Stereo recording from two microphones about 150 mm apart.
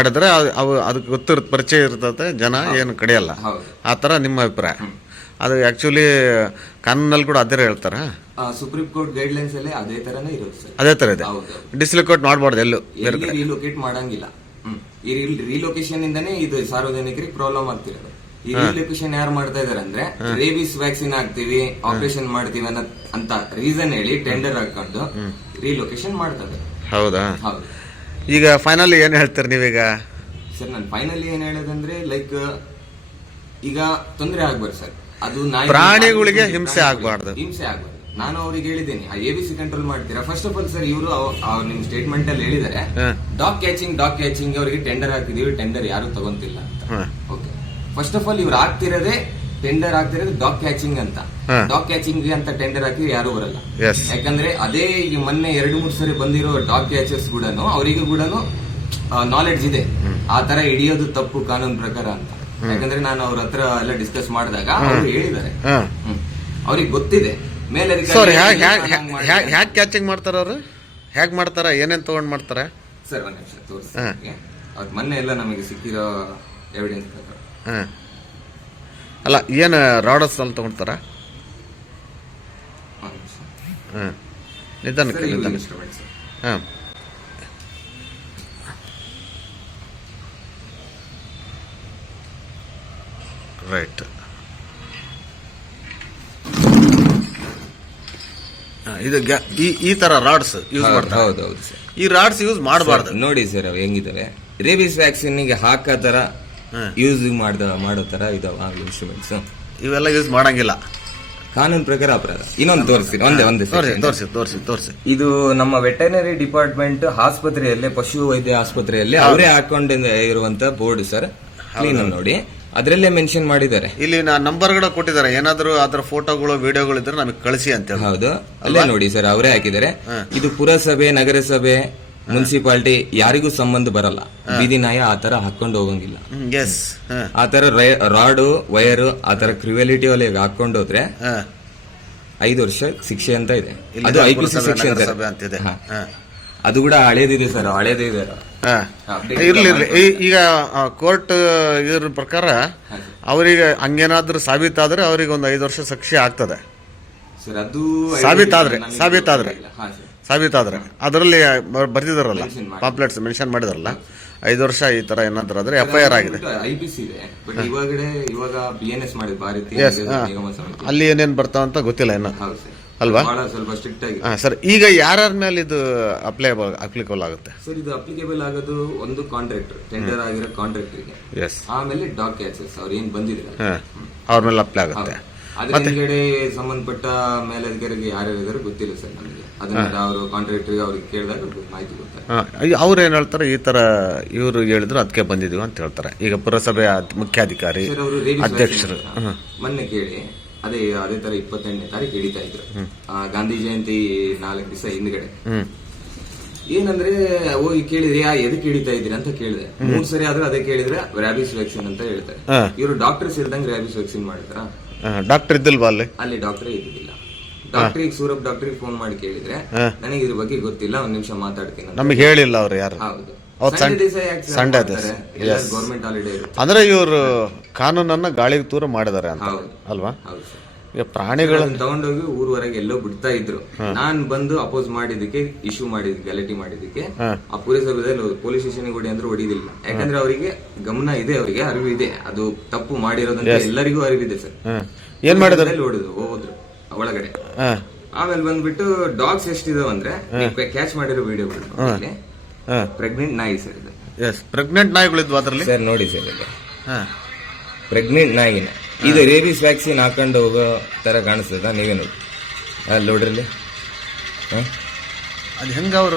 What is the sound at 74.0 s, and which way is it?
Speech, 10° right (ahead or behind).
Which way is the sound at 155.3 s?
15° right (ahead or behind).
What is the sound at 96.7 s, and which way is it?
Horse, 25° right (ahead or behind).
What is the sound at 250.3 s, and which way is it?
A man's voice, 5° right (ahead or behind).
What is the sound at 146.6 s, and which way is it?
A man's voice, 70° left (ahead or behind).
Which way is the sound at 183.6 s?
5° right (ahead or behind).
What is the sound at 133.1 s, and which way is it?
A man's voice, 45° left (ahead or behind).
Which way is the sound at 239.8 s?
Centre (ahead or behind).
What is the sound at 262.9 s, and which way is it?
Speech, 55° left (ahead or behind).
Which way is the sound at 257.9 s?
65° left (ahead or behind).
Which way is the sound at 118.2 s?
25° left (ahead or behind).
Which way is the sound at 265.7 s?
40° right (ahead or behind).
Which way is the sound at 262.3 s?
45° right (ahead or behind).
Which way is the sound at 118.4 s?
45° left (ahead or behind).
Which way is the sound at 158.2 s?
15° right (ahead or behind).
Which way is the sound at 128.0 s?
40° left (ahead or behind).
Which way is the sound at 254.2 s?
10° right (ahead or behind).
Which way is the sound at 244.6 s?
5° right (ahead or behind).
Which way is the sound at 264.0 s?
40° right (ahead or behind).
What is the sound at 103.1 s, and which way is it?
A man's voice, 50° left (ahead or behind).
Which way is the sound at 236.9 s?
5° right (ahead or behind).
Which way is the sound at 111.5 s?
55° left (ahead or behind).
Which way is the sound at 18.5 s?
Centre (ahead or behind).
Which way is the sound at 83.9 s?
10° right (ahead or behind).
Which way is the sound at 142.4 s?
50° left (ahead or behind).